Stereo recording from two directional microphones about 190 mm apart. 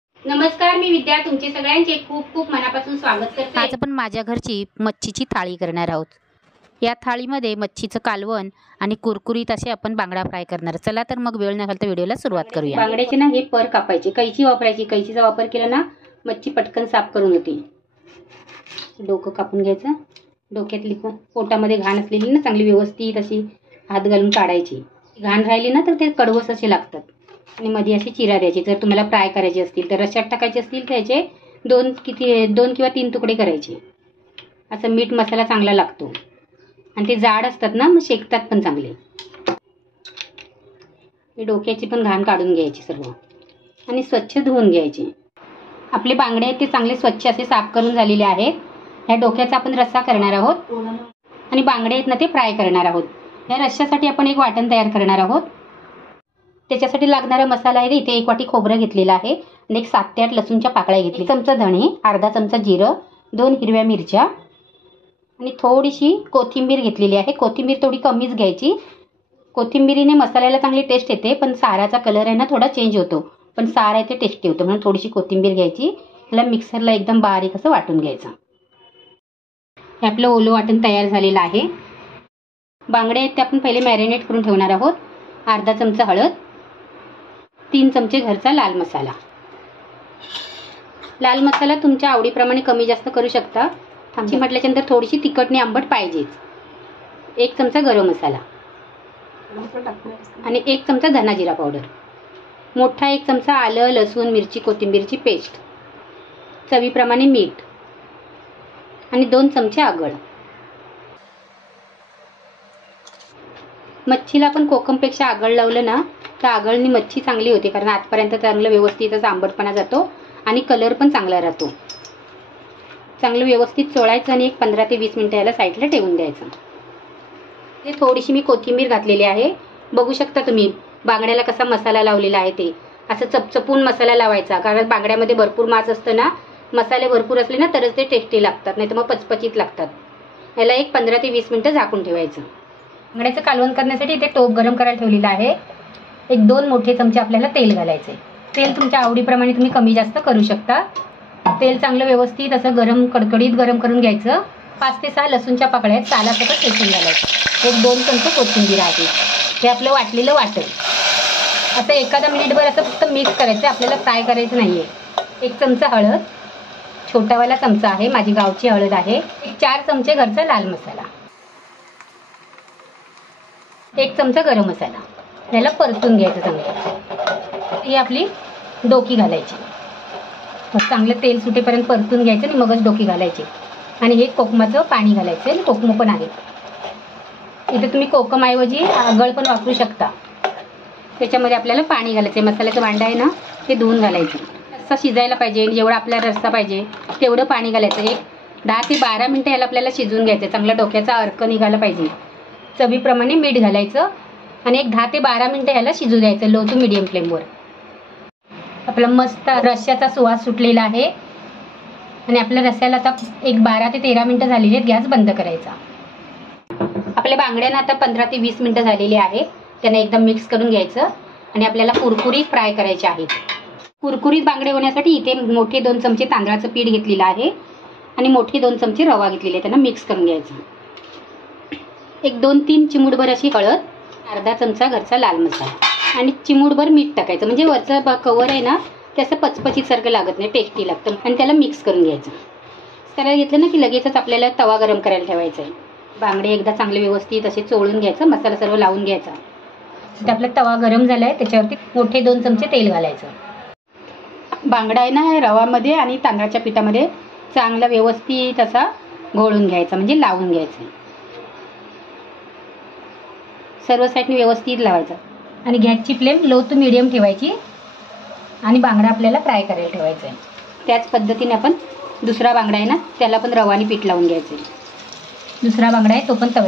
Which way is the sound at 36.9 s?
5° left (ahead or behind).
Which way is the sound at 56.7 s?
Centre (ahead or behind).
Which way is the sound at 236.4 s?
Centre (ahead or behind).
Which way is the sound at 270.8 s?
5° right (ahead or behind).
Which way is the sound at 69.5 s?
Centre (ahead or behind).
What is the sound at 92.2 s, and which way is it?
A woman's voice, 5° left (ahead or behind).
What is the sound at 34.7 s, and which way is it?
A woman's voice, 5° left (ahead or behind).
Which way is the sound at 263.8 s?
Centre (ahead or behind).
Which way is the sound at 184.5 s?
5° left (ahead or behind).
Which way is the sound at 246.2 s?
5° left (ahead or behind).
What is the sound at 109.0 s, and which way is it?
A woman's voice, 5° left (ahead or behind).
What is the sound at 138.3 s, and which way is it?
A woman's voice, 5° left (ahead or behind).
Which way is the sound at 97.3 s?
5° left (ahead or behind).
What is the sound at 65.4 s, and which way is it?
A woman's voice, centre (ahead or behind).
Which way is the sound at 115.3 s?
5° left (ahead or behind).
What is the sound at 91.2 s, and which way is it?
A woman's voice, 5° left (ahead or behind).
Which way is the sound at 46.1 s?
Centre (ahead or behind).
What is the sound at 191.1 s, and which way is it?
A woman's voice, 5° left (ahead or behind).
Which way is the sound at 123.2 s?
5° left (ahead or behind).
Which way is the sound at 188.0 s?
10° left (ahead or behind).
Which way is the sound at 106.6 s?
10° left (ahead or behind).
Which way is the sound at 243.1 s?
Centre (ahead or behind).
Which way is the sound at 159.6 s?
5° left (ahead or behind).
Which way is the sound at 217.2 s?
Centre (ahead or behind).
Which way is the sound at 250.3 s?
Centre (ahead or behind).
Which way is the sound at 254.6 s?
Centre (ahead or behind).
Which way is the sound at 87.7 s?
5° left (ahead or behind).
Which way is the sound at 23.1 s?
5° left (ahead or behind).